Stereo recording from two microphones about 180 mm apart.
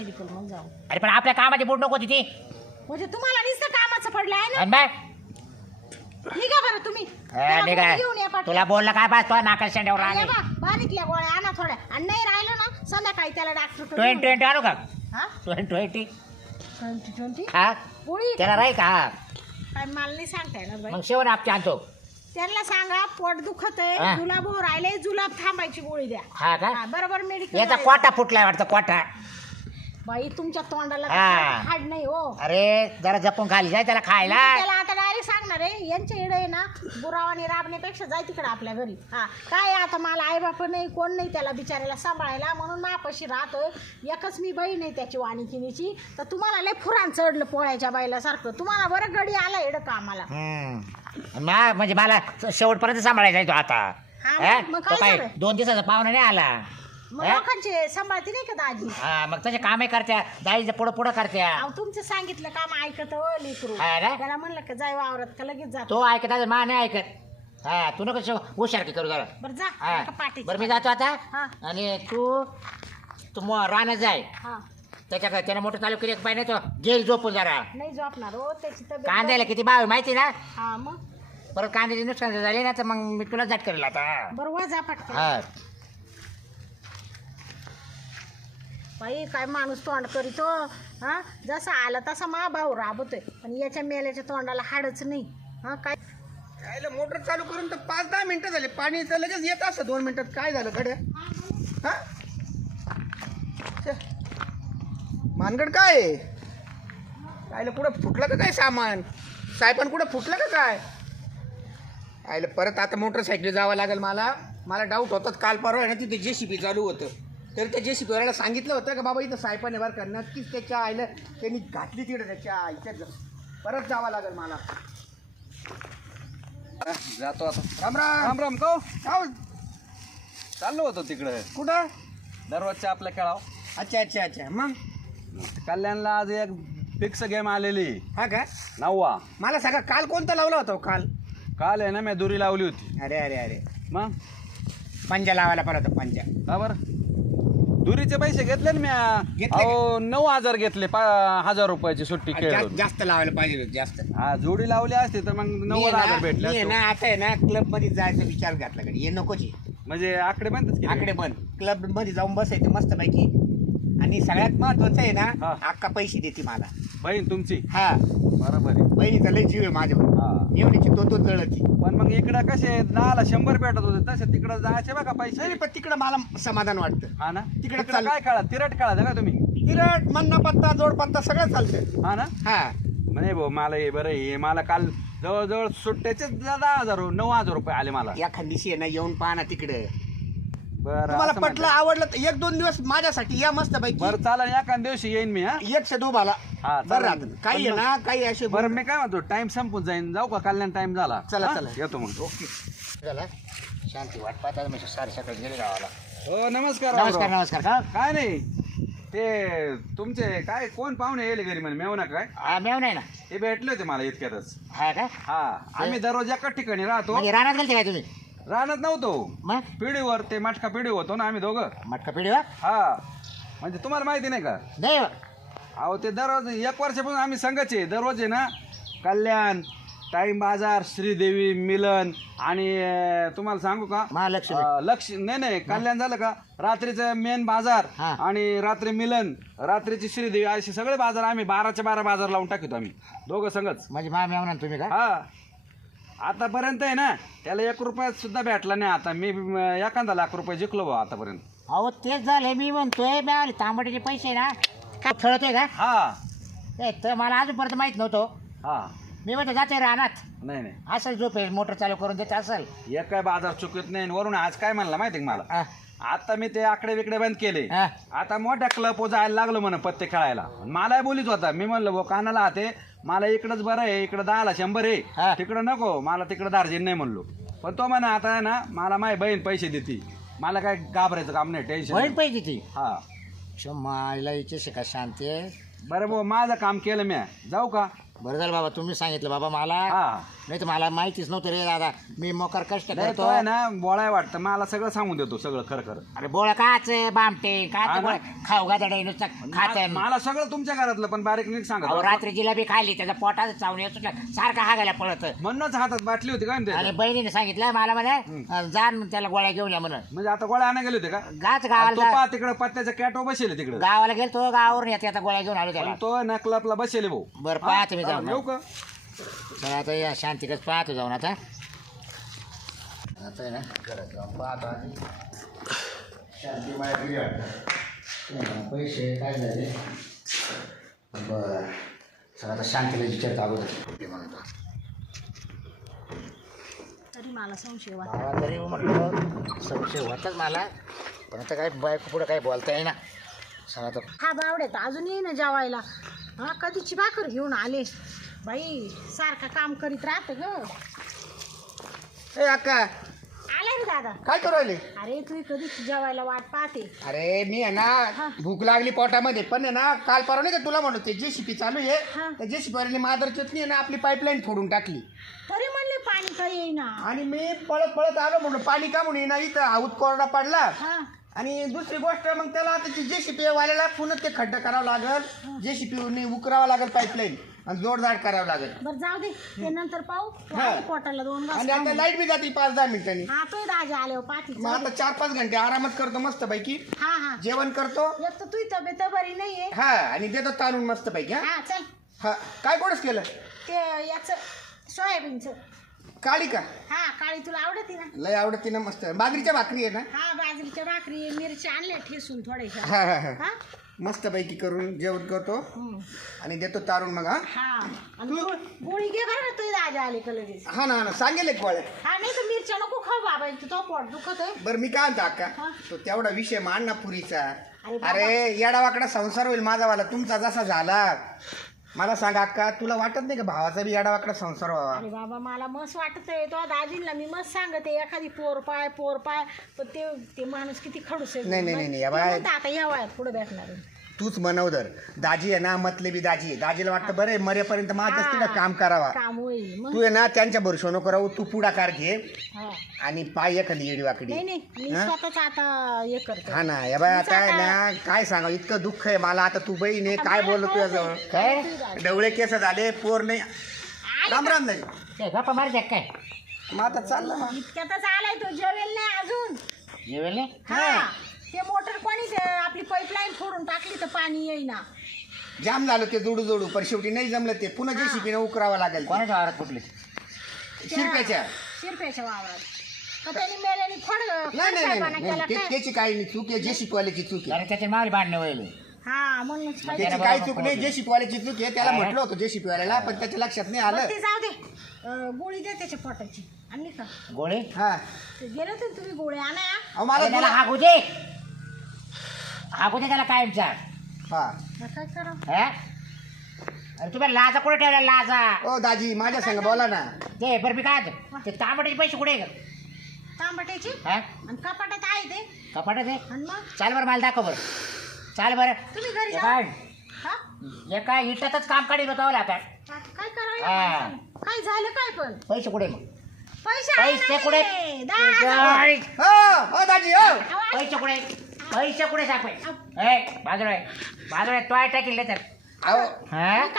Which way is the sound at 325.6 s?
Centre (ahead or behind).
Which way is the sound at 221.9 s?
10° left (ahead or behind).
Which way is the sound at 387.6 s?
25° left (ahead or behind).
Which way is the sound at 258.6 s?
10° right (ahead or behind).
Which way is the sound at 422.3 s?
20° left (ahead or behind).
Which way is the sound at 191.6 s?
15° left (ahead or behind).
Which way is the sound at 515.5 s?
20° right (ahead or behind).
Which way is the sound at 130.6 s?
5° right (ahead or behind).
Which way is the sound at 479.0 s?
Centre (ahead or behind).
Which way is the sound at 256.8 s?
15° left (ahead or behind).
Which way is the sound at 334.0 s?
5° left (ahead or behind).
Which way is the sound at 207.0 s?
10° left (ahead or behind).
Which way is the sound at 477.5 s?
15° right (ahead or behind).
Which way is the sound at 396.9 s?
20° right (ahead or behind).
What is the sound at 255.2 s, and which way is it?
Speech, 15° left (ahead or behind).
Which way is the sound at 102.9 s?
20° right (ahead or behind).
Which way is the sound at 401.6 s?
65° right (ahead or behind).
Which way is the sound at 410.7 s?
25° left (ahead or behind).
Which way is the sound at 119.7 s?
20° left (ahead or behind).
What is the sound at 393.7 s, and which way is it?
A child's voice, 20° right (ahead or behind).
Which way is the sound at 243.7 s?
10° left (ahead or behind).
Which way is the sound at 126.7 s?
Centre (ahead or behind).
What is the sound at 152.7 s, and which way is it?
Speech, 40° left (ahead or behind).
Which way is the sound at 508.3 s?
15° right (ahead or behind).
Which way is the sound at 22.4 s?
15° left (ahead or behind).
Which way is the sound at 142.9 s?
15° left (ahead or behind).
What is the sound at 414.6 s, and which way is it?
A man's voice, 20° left (ahead or behind).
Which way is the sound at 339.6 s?
5° left (ahead or behind).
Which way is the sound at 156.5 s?
10° left (ahead or behind).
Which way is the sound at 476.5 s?
25° left (ahead or behind).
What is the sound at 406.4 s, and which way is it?
Speech, 15° left (ahead or behind).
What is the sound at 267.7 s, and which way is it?
Speech, 10° left (ahead or behind).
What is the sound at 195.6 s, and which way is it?
A man's voice, 15° left (ahead or behind).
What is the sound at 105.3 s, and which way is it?
A man's voice, 5° left (ahead or behind).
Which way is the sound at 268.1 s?
Centre (ahead or behind).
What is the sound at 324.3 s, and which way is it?
Speech, 5° left (ahead or behind).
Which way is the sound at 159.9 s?
10° right (ahead or behind).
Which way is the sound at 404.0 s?
70° left (ahead or behind).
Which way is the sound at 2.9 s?
10° left (ahead or behind).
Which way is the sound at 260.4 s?
5° right (ahead or behind).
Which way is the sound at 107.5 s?
5° left (ahead or behind).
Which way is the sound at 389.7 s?
25° left (ahead or behind).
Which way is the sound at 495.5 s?
5° right (ahead or behind).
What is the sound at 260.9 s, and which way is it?
Speech, 15° left (ahead or behind).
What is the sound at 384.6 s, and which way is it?
Speech, 20° left (ahead or behind).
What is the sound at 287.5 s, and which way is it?
Speech, 10° right (ahead or behind).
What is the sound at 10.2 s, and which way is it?
A child's voice, 20° left (ahead or behind).